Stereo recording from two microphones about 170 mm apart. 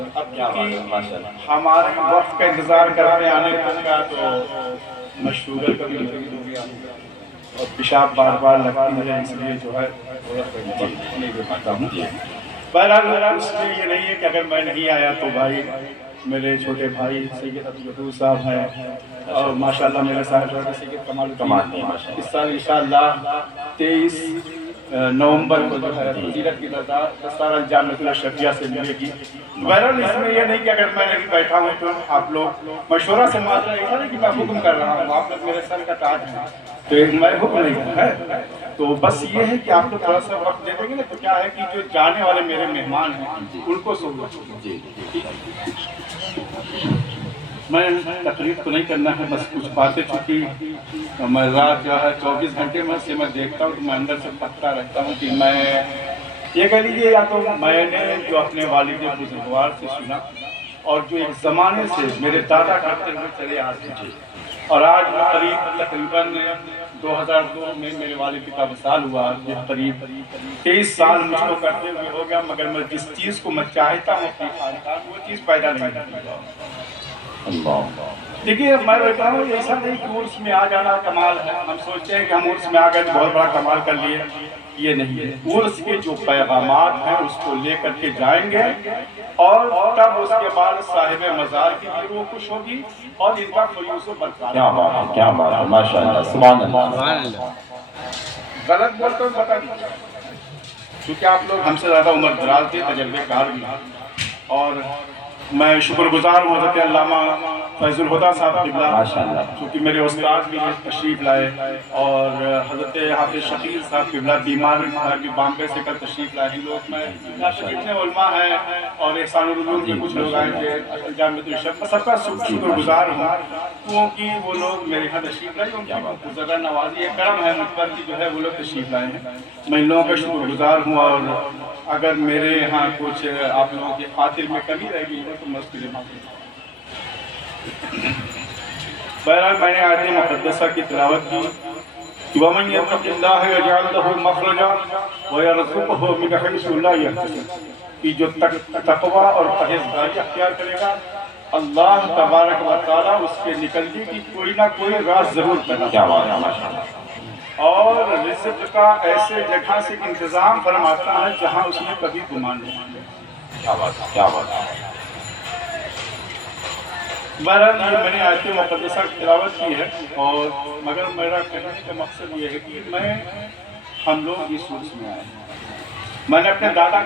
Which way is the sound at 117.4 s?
35° right (ahead or behind).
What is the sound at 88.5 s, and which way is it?
A man's voice, 30° right (ahead or behind).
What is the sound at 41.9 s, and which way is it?
A man's voice, 40° right (ahead or behind).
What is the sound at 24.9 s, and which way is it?
A man's voice, 35° right (ahead or behind).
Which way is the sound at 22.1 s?
40° right (ahead or behind).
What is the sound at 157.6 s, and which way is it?
Speech, 30° right (ahead or behind).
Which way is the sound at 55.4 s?
35° right (ahead or behind).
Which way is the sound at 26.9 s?
35° right (ahead or behind).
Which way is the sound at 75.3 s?
35° right (ahead or behind).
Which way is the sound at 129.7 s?
35° right (ahead or behind).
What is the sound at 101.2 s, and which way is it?
A man's voice, 35° right (ahead or behind).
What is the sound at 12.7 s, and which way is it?
Speech, 40° right (ahead or behind).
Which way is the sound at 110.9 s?
40° right (ahead or behind).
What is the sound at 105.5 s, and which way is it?
A man's voice, 35° right (ahead or behind).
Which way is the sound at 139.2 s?
35° right (ahead or behind).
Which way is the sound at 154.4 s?
30° right (ahead or behind).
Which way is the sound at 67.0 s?
35° right (ahead or behind).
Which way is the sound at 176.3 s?
35° right (ahead or behind).